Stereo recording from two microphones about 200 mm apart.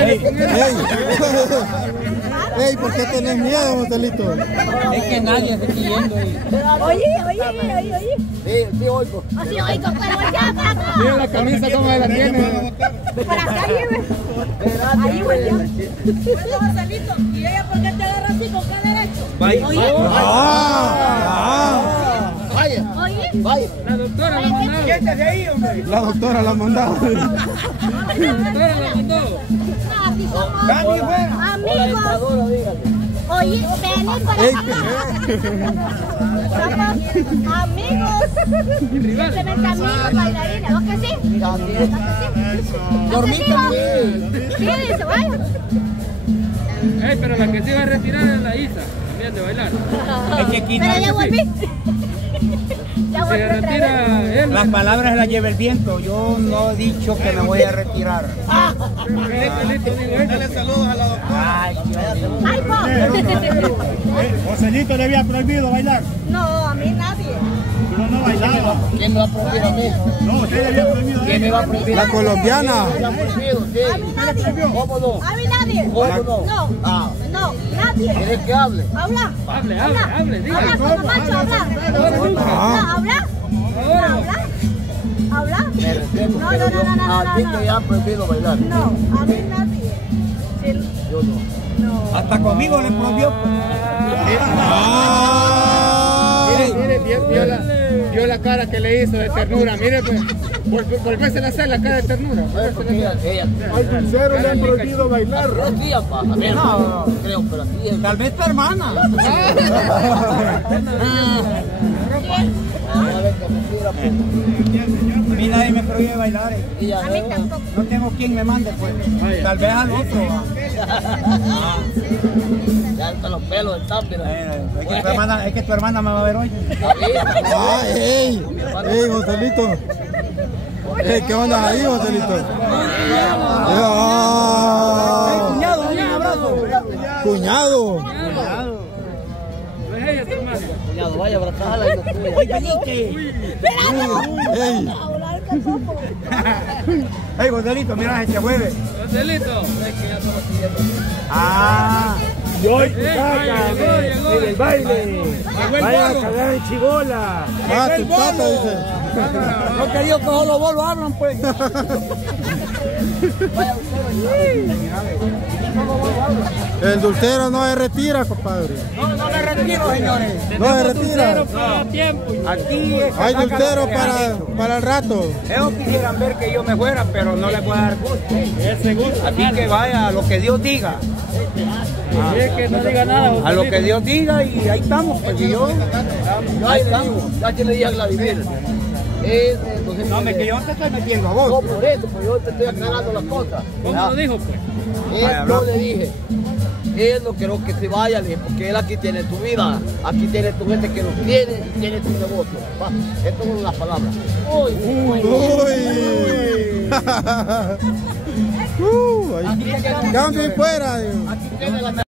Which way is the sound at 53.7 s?
60° right (ahead or behind).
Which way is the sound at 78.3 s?
10° left (ahead or behind).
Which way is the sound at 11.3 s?
45° right (ahead or behind).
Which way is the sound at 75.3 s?
20° right (ahead or behind).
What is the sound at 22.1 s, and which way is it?
Music, 45° right (ahead or behind).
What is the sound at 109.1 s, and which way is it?
Speech, 50° right (ahead or behind).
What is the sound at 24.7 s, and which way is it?
Speech, 50° right (ahead or behind).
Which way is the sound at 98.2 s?
50° right (ahead or behind).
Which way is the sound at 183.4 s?
5° right (ahead or behind).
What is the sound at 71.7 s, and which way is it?
Speech, 15° right (ahead or behind).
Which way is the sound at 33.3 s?
5° left (ahead or behind).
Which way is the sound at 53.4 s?
60° right (ahead or behind).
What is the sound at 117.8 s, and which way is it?
Speech, 30° right (ahead or behind).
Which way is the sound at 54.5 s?
25° right (ahead or behind).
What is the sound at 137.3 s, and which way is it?
Speech, 20° right (ahead or behind).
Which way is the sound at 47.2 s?
65° right (ahead or behind).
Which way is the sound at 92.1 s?
30° right (ahead or behind).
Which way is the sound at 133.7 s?
15° right (ahead or behind).